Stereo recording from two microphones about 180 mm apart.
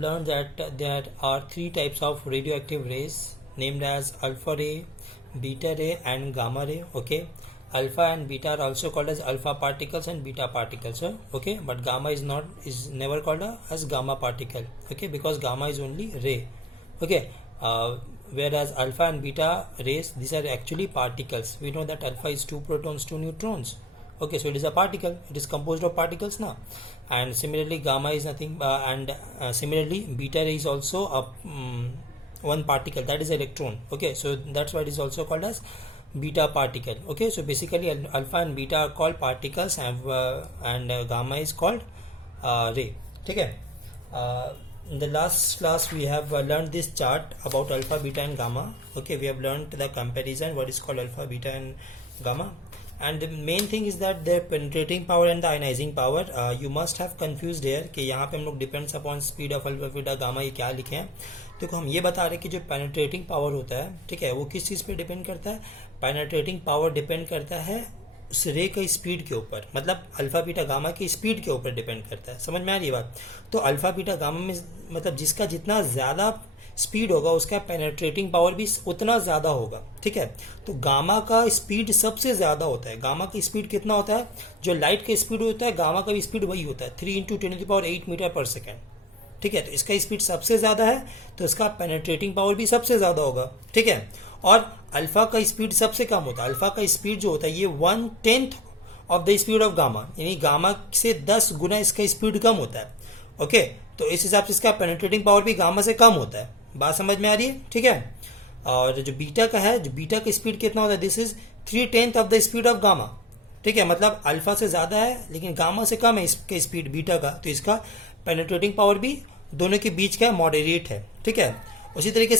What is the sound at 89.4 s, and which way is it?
Speech, 40° left (ahead or behind).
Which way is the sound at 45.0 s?
35° left (ahead or behind).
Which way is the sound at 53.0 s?
40° left (ahead or behind).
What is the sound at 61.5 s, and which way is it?
Speech, 40° left (ahead or behind).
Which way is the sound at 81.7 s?
40° left (ahead or behind).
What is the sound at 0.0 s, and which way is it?
A man's voice, 30° left (ahead or behind).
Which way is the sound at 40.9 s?
35° left (ahead or behind).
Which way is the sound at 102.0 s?
40° left (ahead or behind).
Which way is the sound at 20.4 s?
35° left (ahead or behind).